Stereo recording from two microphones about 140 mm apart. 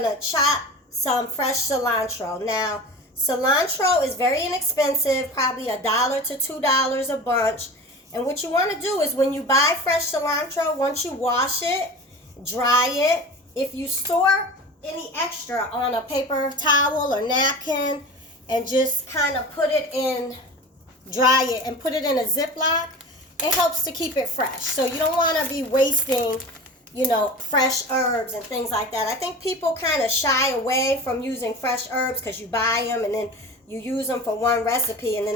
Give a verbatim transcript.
going to chop some fresh cilantro. Now, cilantro is very inexpensive, probably a dollar to two dollars a bunch. And what you want to do is when you buy fresh cilantro, once you wash it, dry it, if you store any extra on a paper towel or napkin and just kind of put it in, dry it and put it in a Ziploc, it helps to keep it fresh. So you don't want to be wasting, you know, fresh herbs and things like that. I think people kind of shy away from using fresh herbs because you buy them and then you use them for one recipe and then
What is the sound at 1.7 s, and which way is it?
A woman's voice, 20° left (ahead or behind).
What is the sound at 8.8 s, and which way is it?
A woman's voice, 20° left (ahead or behind).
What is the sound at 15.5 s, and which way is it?
A woman's voice, 15° left (ahead or behind).